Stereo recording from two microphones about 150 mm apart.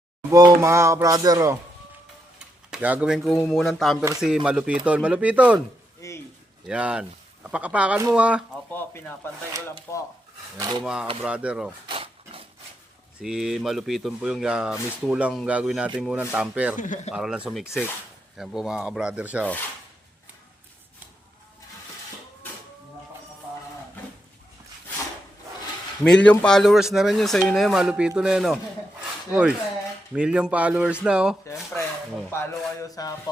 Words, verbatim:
Po mga brother, oh. Gagawin ko muna ng tamper si Malupiton. Malupiton! Hey. Yan. Apak-apakan mo ha. Opo, pinapantay ko lang po. Yan po mga brother, oh. Si Malupiton po yung uh, mistulang gagawin natin muna ng tamper para lang sumiksik. Yan po mga brother siya, oh. Million followers na rin yun sa'yo na yun, Malupiton na yun, oh. Uy. Million followers na, oh. Siyempre, mag-follow kayo sa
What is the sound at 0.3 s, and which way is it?
Speech, 20° right (ahead or behind).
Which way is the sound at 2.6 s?
10° right (ahead or behind).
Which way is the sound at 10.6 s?
30° right (ahead or behind).